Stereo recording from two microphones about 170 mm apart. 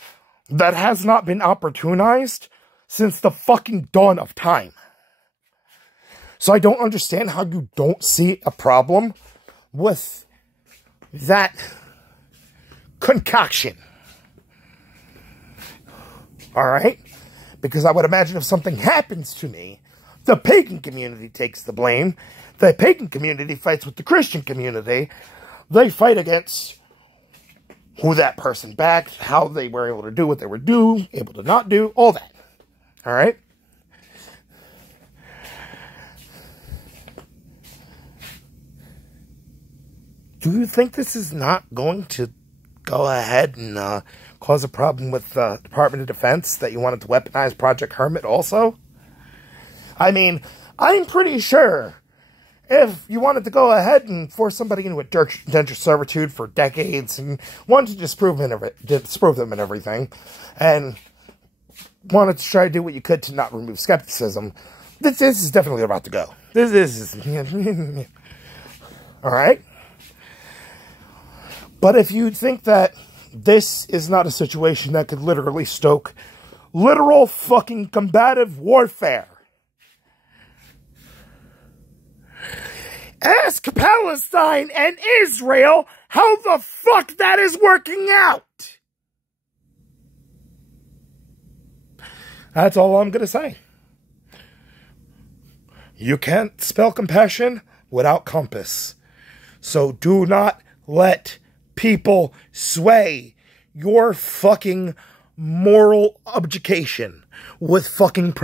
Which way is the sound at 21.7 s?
15° left (ahead or behind).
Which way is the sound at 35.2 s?
10° left (ahead or behind).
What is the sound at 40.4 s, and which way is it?
Speech, 15° left (ahead or behind).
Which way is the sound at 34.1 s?
15° left (ahead or behind).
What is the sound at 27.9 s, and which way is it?
Speech, 25° left (ahead or behind).